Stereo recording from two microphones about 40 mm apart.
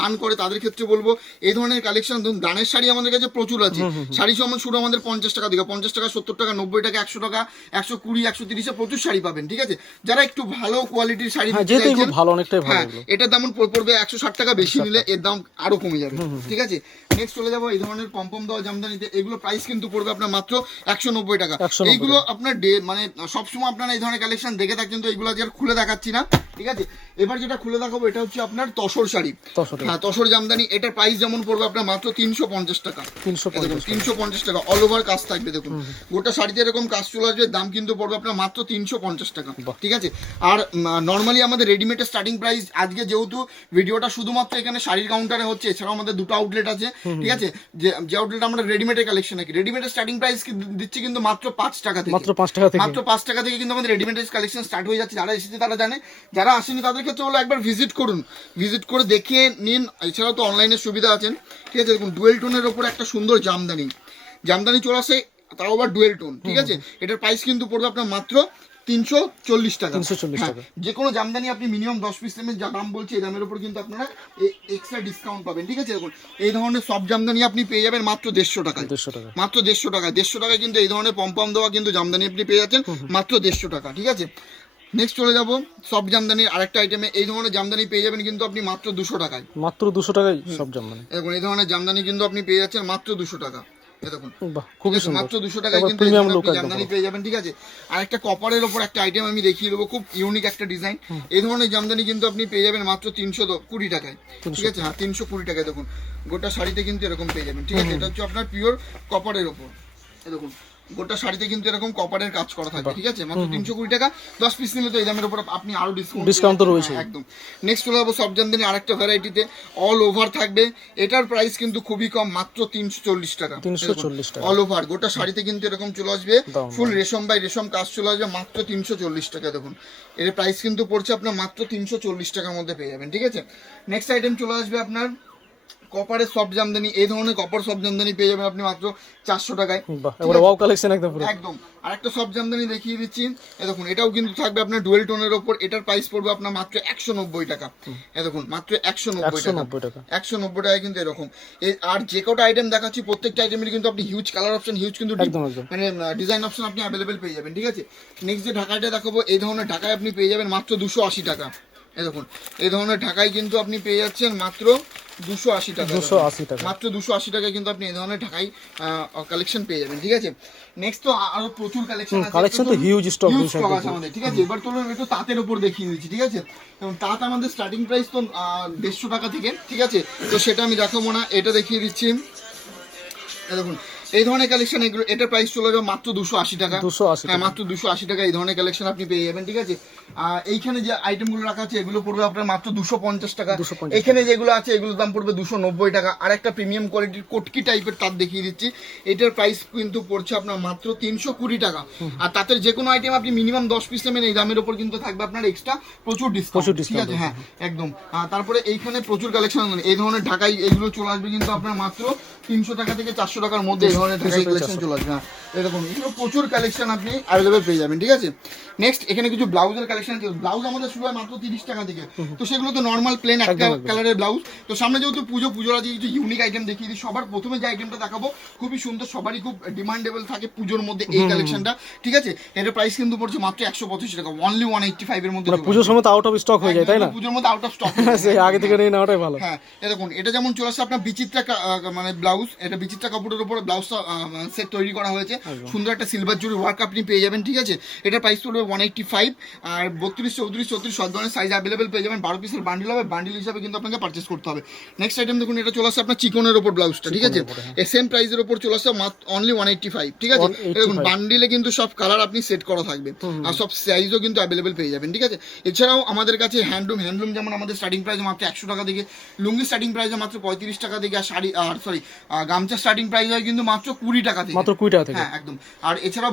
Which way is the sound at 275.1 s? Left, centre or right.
Centre.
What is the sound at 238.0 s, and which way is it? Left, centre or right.
Speech, centre.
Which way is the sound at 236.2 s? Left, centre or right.
Left.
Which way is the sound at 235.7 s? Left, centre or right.
Centre.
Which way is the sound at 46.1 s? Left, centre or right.
Centre.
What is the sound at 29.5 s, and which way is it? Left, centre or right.
Speech, centre.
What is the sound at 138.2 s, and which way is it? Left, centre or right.
Speech, centre.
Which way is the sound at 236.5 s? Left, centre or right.
Centre.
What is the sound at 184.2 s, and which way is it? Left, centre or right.
A man's voice, centre.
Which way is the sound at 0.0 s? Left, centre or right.
Centre.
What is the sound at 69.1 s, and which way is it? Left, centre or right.
Speech, centre.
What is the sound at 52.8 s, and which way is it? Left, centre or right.
A man's voice, centre.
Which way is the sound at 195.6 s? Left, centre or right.
Centre.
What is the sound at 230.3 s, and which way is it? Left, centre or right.
Speech, centre.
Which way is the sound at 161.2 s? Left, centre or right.
Centre.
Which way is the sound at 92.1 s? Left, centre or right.
Centre.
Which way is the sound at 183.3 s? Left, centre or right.
Centre.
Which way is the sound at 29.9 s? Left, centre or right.
Centre.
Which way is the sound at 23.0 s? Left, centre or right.
Centre.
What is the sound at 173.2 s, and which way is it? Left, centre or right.
Speech, centre.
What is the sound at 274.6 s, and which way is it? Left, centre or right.
Speech, centre.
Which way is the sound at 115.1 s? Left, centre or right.
Centre.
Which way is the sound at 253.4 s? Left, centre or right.
Centre.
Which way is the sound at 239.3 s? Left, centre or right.
Centre.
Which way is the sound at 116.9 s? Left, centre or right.
Centre.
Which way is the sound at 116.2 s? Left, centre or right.
Centre.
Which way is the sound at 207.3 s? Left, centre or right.
Centre.